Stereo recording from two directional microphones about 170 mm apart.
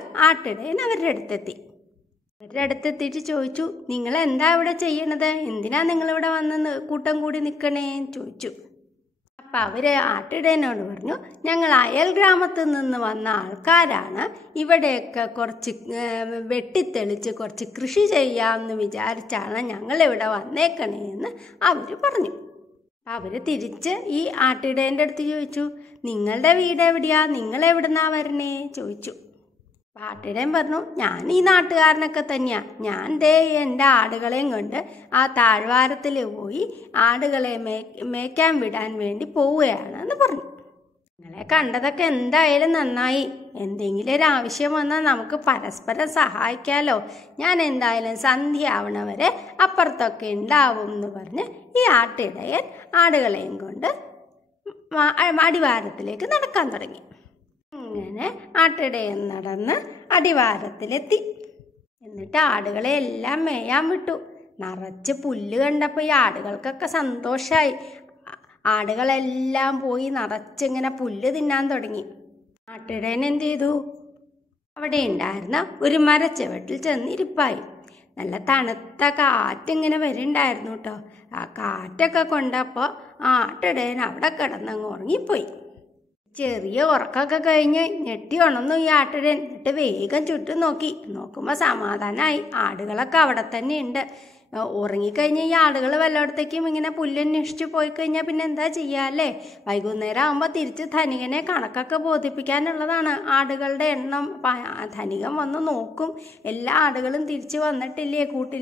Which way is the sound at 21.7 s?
Centre (ahead or behind).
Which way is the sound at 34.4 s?
5° left (ahead or behind).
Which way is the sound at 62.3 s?
5° left (ahead or behind).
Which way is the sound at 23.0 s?
5° left (ahead or behind).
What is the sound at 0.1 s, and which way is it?
A woman's voice, 5° left (ahead or behind).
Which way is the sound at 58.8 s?
5° left (ahead or behind).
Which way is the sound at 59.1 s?
20° left (ahead or behind).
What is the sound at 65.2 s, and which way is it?
A woman's voice, centre (ahead or behind).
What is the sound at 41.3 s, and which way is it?
A woman's voice, centre (ahead or behind).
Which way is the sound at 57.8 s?
10° left (ahead or behind).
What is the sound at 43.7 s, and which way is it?
A woman's voice, centre (ahead or behind).